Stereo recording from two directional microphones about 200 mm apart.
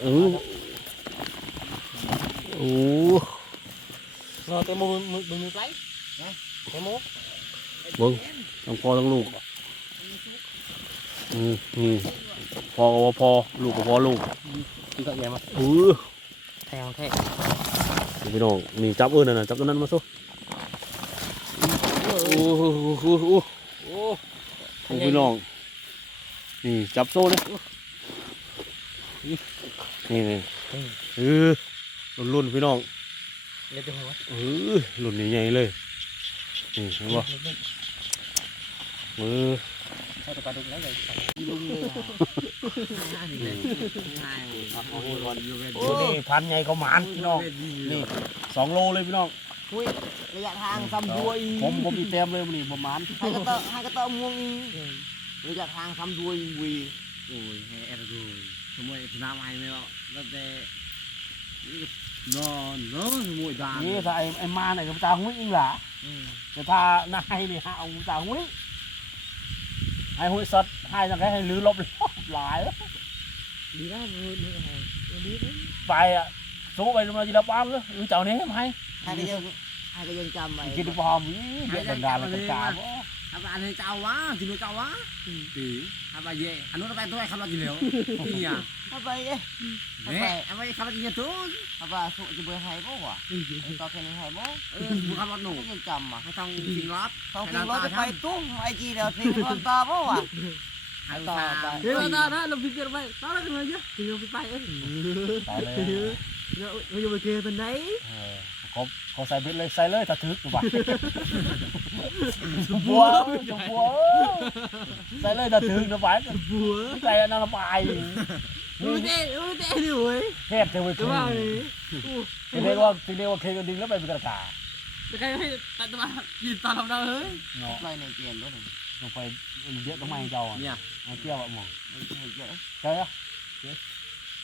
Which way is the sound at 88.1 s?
10° left (ahead or behind).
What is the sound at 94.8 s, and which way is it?
Speech, 10° right (ahead or behind).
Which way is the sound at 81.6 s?
10° right (ahead or behind).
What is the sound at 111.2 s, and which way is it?
Speech, 10° right (ahead or behind).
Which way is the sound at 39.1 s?
5° left (ahead or behind).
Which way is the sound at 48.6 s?
20° left (ahead or behind).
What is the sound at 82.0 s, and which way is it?
Speech, 5° left (ahead or behind).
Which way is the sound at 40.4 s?
10° right (ahead or behind).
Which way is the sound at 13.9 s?
5° right (ahead or behind).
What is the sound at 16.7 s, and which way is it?
Speech, 5° left (ahead or behind).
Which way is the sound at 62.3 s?
5° right (ahead or behind).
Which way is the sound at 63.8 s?
15° left (ahead or behind).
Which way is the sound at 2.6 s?
5° right (ahead or behind).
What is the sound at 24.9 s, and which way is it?
Speech, 5° right (ahead or behind).